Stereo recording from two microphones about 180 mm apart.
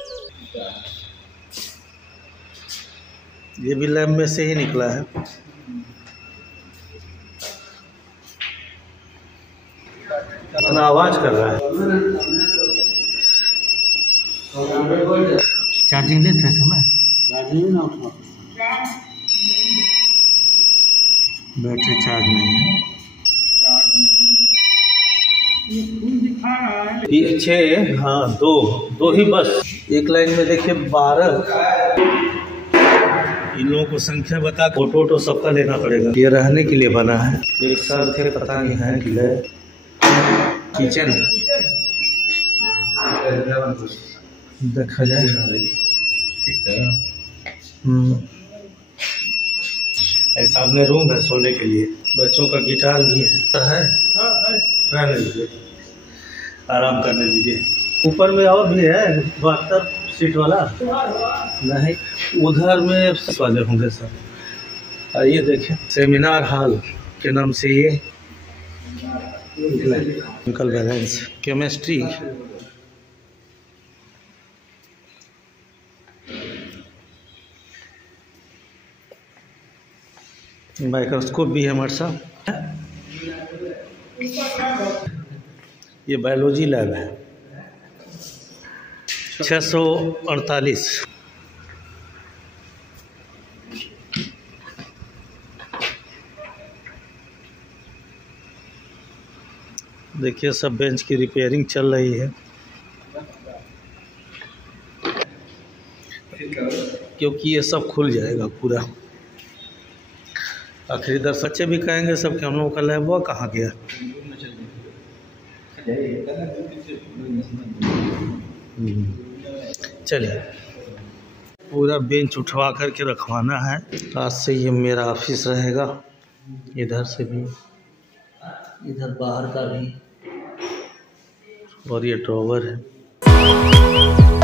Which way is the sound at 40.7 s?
15° right (ahead or behind).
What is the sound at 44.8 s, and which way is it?
Speech, 20° right (ahead or behind).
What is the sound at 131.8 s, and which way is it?
A man's voice, 10° right (ahead or behind).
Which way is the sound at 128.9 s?
20° left (ahead or behind).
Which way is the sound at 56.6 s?
25° right (ahead or behind).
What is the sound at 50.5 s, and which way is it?
Speech, 35° right (ahead or behind).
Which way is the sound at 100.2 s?
10° right (ahead or behind).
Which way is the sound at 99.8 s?
25° right (ahead or behind).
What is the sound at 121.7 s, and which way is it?
A man's voice, 15° right (ahead or behind).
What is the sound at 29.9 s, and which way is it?
A man's voice, 15° left (ahead or behind).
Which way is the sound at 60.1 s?
30° right (ahead or behind).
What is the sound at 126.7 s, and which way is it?
Speech, 5° right (ahead or behind).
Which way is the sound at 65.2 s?
10° right (ahead or behind).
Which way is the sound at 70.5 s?
Centre (ahead or behind).